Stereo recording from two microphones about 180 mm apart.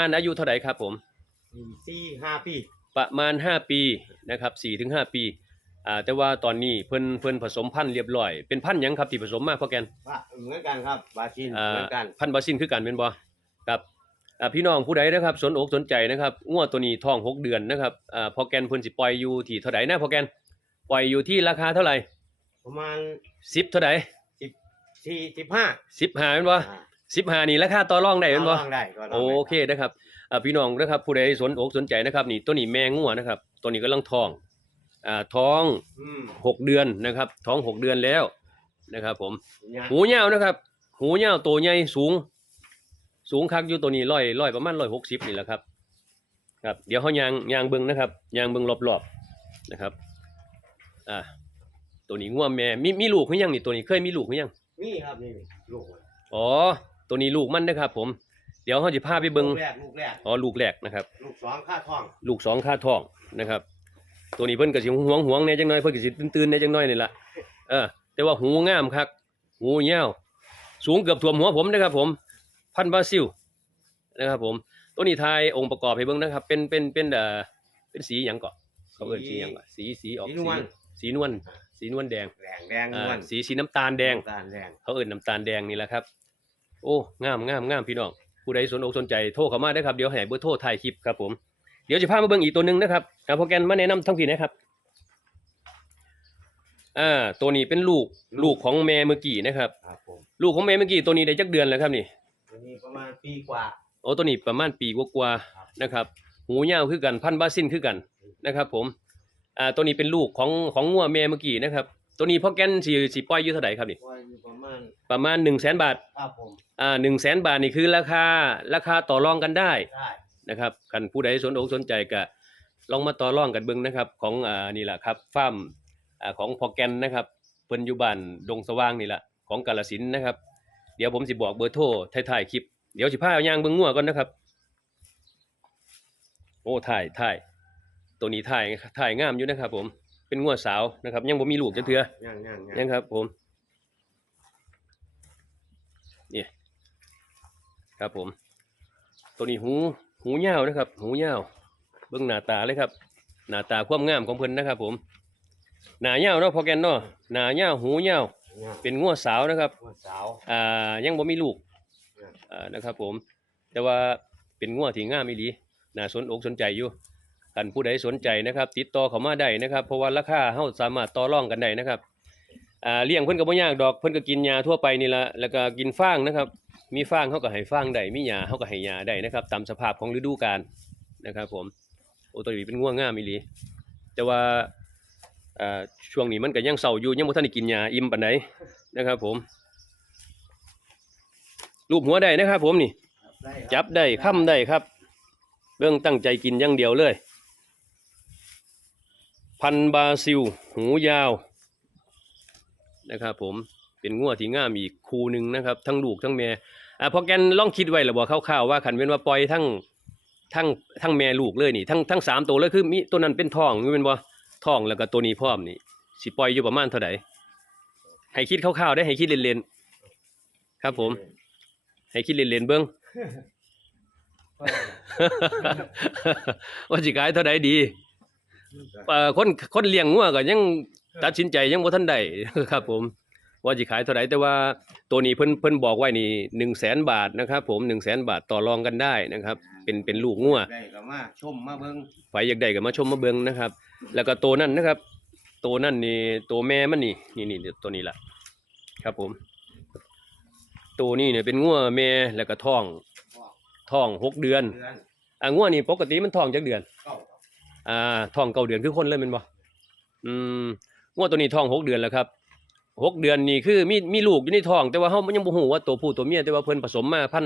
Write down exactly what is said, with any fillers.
อายุเท่าไหร่ครับผมสี่ห้าปีประมาณห้าปีนะครับสี่ถึงห้าปีอ่าแต่ว่าตอนนี้เพิ่นเพิ่นผสมพันธุ์เรียบร้อยเป็นพันธุ์หยังครับที่ผสมมาพ่อแกนเหมือนกันครับบาซินเหมือนกันพันธุ์บาซินคือกันเป็นบ่ครับอ่าพี่น้องผู้ใดนะครับสนอกสนใจนะครับงัวตัวนี้ท้องหกเดือนนะครับอ่าพ่อแกนเพิ่นสิปล่อยอยู่ที่เท่าไหร่นะพ่อแกนปล่อยอยู่ที่ราคาเท่าไหร่ประมาณสิบเท่าไหร่สิบ สี่ สิบห้า สิบห้าแม่นบ่สิบห้านี่ราคาต่อรองได้แม่นบ่โอเคนะครับอ่าพี่น้องนะครับผู้ใดสนอกสนใจนะครับนี่ตัวนี้แม่งัวนะครับตัวนี้กำลังท้องอ่าท้องหกเดือนนะครับท้องหกเดือนแล้วนะครับผมหูยาวนะครับหูยาวตัวใหญ่สูงสูงคักอยู่ตัวนี้ร้อยร้อยประมาณร้อยหกสิบนี่แหละครับครับเดี๋ยวเขายางยางเบิ้งนะครับยางเบิ้งรอบๆนะครับอ่าตัวนี้งัวแม่มีมีลูกหรือยังนี่ตัวนี้เคยมีลูกหรือยังมีครับนี่ลูกอ๋อตัวนี้ลูกมันนะครับผมเดี๋ยวเขาจะพาไปเบิ้งลูกแรกลูกแรกอ๋อลูกแรกนะครับลูกสองค่าท้องลูกสองค่าท้องนะครับตัวนี้เพิ่นก็สิห่วงห่วงในจังน้อยเพิ่นก็สิตื่นๆในจังน้อยนี่แหละเออแต่ว่าหูงามคักหูยาวสูงเกือบท่วมหัวผมนะครับผมพันบาซิลนะครับผมตัวนี้ทายองค์ประกอบให้เบิ่งนะครับเป็นเป็นเป็นเอ่อเป็นสีหยังก่อนเขาเอิ้นสีหยังก่อนสีสีออกสีสีนวลสีนวลแดงแดงแดงนวลสีสีน้ำตาลแดงเขาเอิ้นน้ำตาลแดงนี่แหละครับโอ้งามงามงามพี่น้องผู้ใดสนอกสนใจโทรเข้ามาได้ครับเดี๋ยวให้เบอร์โทรถ่ายคลิปครับผมเดี๋ยวจะพามาเบิ่งอีกตัวหนึ่งนะครับครับพ่อแกนมาแนะนำทั้งพี่นะครับอ่าตัวนี้เป็นลูกลูกของแม่เมื่อกี้นะครับลูกของแม่เมื่อกี้ตัวนี้ได้จักเดือนแล้วครับนี่ตัวนี้ประมาณปีกว่าโอ้ตัวนี้ประมาณปีกว่าๆนะครับหูยาวคือกันพันบาซินคือกันนะครับผมอ่าตัวนี้เป็นลูกของของงัวแม่เมื่อกี้นะครับตัวนี้พ่อแกนสิสิปล่อยอยู่เท่าไหร่ครับนี่ประมาณประมาณหนึ่งแสนบาทครับผมอ่าหนึ่งแสนบาทนี่คือราคาราคาต่อรองกันได้นะครับกันผู้ใดสนอกสนใจก็ลองมาต่อรองกันเบิ่งนะครับของอ่านี่แหละครับฟาร์มอ่าของพ่อแกนนะครับเพิ่นอยู่บ้านดงสว่างนี่แหละของกาฬสินธุ์นะครับเดี๋ยวผมสิบอกเบอร์โทรท้ายๆคลิปเดี๋ยวสิพาย่างเบิ่งงัวก่อนนะครับโอ้ถ่ายถ่ายตัวนี้ถ่ายถ่ายงามอยู่นะครับผมเป็นงัวสาวนะครับยังบ่มีลูกจักเทื่อยังยังยังครับผมนี่ครับผมตัวนี้หูหูยาวนะครับหูยาวเบื้องหน้าตาเลยครับหน้าตาความงามของเพิ่นนะครับผมหน้ายาวเนาะพอแกนเนาะหน้ายาวหูยาวเป็นงัวสาวนะครับงัวสาวอ่ายังบ่มีลูกอ่านะครับผมแต่ว่าเป็นงัวที่งามอีหลีน่าสนอกสนใจอยู่ท่านผู้ใดสนใจนะครับติดต่อเข้ามาได้นะครับเพราะว่าราคาเฮาสามารถต่อรองกันได้นะครับอ่าเลี้ยงเพิ่นก็บ่ยากดอกเพิ่นก็กินหญ้าทั่วไปนี่ละแล้วก็กินฟางนะครับมีฟางเขาก็ให้ฟางได้มีหญ้าเขาก็ให้หญ้าได้นะครับตามสภาพของฤดูกาลนะครับผมโอ้ตัวนี้เป็นงัวงามอีหลีแต่ว่าอ่าช่วงนี้มันก็ยังเศร้าอยู่ยังบ่ทันได้กินหญ้าอิ่มปานใดนะครับผมรูปหัวได้นะครับผมนี่จับได้ค้ำได้ครับเรื่องตั้งใจกินอย่างเดียวเลยพันบาซิลหูยาวนะครับผมเป็นงัวที่งามอีกคู่หนึ่งนะครับทั้งลูกทั้งแม่อ่าพอแกนลองคิดไว้หรือบ่คร่าวๆว่าขันเว้นว่าปล่อยทั้งทั้งทั้งแม่ลูกเลยนี่ทั้งทั้งสามตัวเลยคือมีตัวนั้นเป็นท้องนี่เป็นบ่ท้องแล้วก็ตัวนี้พร้อมนี่สิปล่อยอยู่ประมาณเท่าไหร่ให้คิดคร่าวๆได้ให้คิดเล่นๆครับผมให้คิดเล่นๆเบิ้งว่าสิขายเท่าไหร่ดีเอ่อคนคนเลี้ยงงัวก็ยังตัดสินใจยังบ่ทันได้ครับผมว่าสิขายเท่าไหร่แต่ว่าตัวนี้เพิ่นเพิ่นบอกไว้นี่ หนึ่งแสน บาทนะครับผม หนึ่งแสน บาทต่อรองกันได้นะครับเป็นเป็นลูกงัวได้ก็มาชมมาเบิ่งไผอยากได้ก็มาชมมาเบิ่งนะครับแล้วก็ตัวนั้นนะครับตัวนั้นนี่ตัวแม่มันนี่นี่ๆตัวนี้ล่ะครับผมตัวนี้เนี่ยเป็นงัวแม่แล้วก็ท้องท้องหกเดือนอ่างัวนี่ปกติมันท้องจักเดือนอ่าท้องเก้าเดือนคือคนเลยแม่นบ่อืมงัวตัวนี้ท้องหกเดือนแล้วครับหกเดือนนี่คือมีมีลูกอยู่ในท้องแต่ว่าเฮายังบ่ฮู้ว่าตัวผู้ตัวเมียแต่ว่าเพิ่นผสมมาพัน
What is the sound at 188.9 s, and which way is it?
Speech, 5° left (ahead or behind).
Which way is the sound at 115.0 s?
5° left (ahead or behind).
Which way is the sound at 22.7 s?
5° right (ahead or behind).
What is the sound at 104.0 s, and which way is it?
A man's voice, centre (ahead or behind).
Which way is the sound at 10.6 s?
30° right (ahead or behind).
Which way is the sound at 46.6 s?
5° right (ahead or behind).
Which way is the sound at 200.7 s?
5° right (ahead or behind).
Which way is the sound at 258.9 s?
15° right (ahead or behind).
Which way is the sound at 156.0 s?
Centre (ahead or behind).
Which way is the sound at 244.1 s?
5° right (ahead or behind).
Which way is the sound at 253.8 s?
5° right (ahead or behind).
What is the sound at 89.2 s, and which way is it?
Speech, 10° left (ahead or behind).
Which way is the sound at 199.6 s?
Centre (ahead or behind).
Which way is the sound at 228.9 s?
Centre (ahead or behind).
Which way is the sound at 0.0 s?
5° right (ahead or behind).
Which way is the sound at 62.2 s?
15° left (ahead or behind).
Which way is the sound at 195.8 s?
5° right (ahead or behind).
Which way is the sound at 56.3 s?
Centre (ahead or behind).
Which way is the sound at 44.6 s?
5° right (ahead or behind).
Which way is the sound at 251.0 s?
10° left (ahead or behind).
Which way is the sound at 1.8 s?
20° right (ahead or behind).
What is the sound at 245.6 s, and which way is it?
Speech, centre (ahead or behind).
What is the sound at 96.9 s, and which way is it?
A man's voice, centre (ahead or behind).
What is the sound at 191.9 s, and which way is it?
Speech, 5° left (ahead or behind).